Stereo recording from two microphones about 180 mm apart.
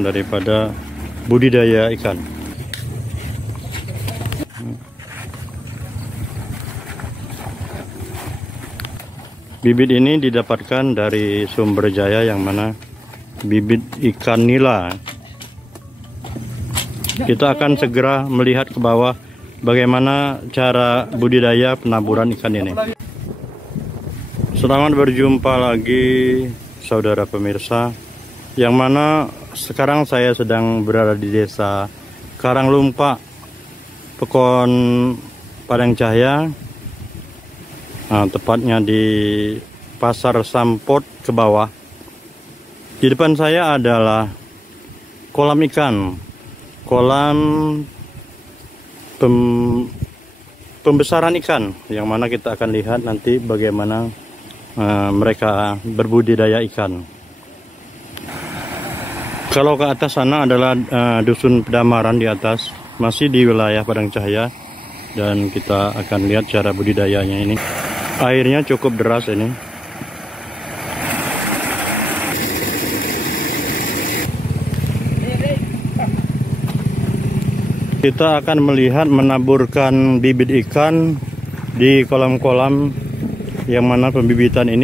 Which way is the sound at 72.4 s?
50° left (ahead or behind).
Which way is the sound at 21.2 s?
Centre (ahead or behind).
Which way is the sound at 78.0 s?
10° left (ahead or behind).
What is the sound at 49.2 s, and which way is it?
Speech, centre (ahead or behind).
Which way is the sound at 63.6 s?
Centre (ahead or behind).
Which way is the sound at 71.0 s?
5° right (ahead or behind).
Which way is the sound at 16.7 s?
30° left (ahead or behind).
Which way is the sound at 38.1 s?
Centre (ahead or behind).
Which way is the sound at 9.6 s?
5° left (ahead or behind).